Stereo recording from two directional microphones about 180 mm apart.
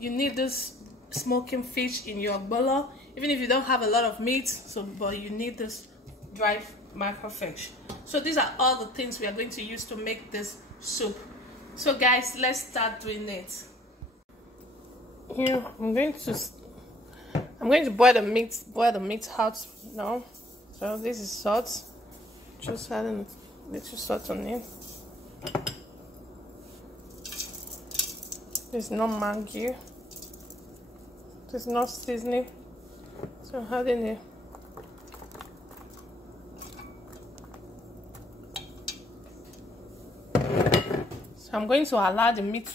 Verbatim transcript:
you need this smoking fish in your ogbono, even if you don't have a lot of meat, so but you need this dried microfish. So these are all the things we are going to use to make this soup. So guys, let's start doing it. Here I'm going to I'm going to boil the meat boil the meat out now. So this is salt, just adding a little salt on it. There's no Maggi, there's no seasoning, so I'm adding it. So I'm going to allow the meat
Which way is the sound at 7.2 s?
35° left (ahead or behind).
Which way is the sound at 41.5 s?
Centre (ahead or behind).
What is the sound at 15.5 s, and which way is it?
Speech, 15° left (ahead or behind).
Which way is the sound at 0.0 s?
55° left (ahead or behind).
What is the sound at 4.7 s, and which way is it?
A woman's voice, 45° left (ahead or behind).